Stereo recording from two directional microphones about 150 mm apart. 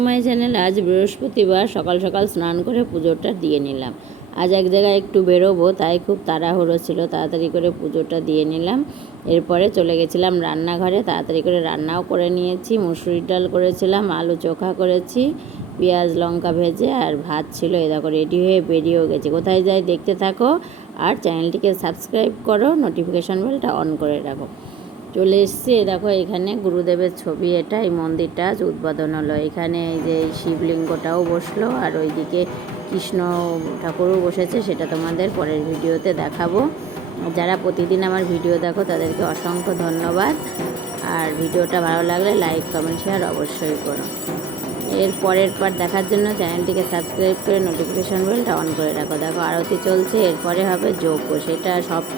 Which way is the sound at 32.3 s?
30° right (ahead or behind).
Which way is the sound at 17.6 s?
45° right (ahead or behind).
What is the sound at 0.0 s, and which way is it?
Speech, 55° right (ahead or behind).